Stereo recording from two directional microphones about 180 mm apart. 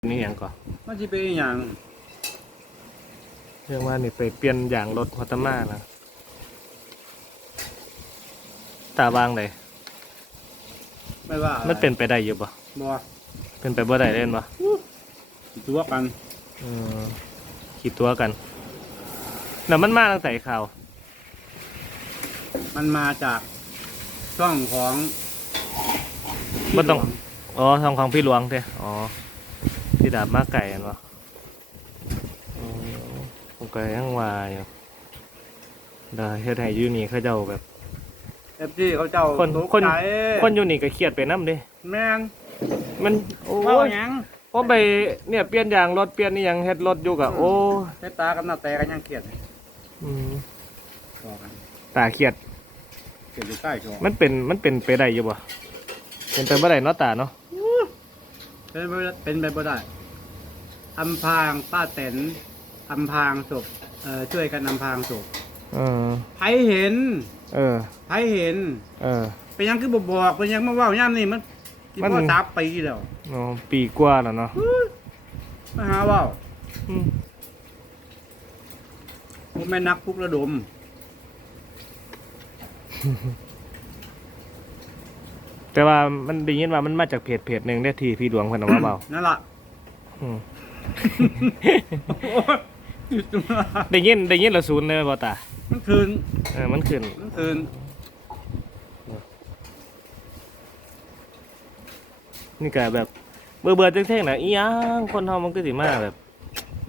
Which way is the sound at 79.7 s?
Centre (ahead or behind).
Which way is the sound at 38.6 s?
10° right (ahead or behind).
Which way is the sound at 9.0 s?
Centre (ahead or behind).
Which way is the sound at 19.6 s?
Centre (ahead or behind).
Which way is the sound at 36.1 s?
5° right (ahead or behind).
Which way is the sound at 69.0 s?
25° right (ahead or behind).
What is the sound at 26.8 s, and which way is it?
Speech, 5° right (ahead or behind).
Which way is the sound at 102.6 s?
15° right (ahead or behind).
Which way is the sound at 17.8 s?
Centre (ahead or behind).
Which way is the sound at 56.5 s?
Centre (ahead or behind).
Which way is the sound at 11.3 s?
Centre (ahead or behind).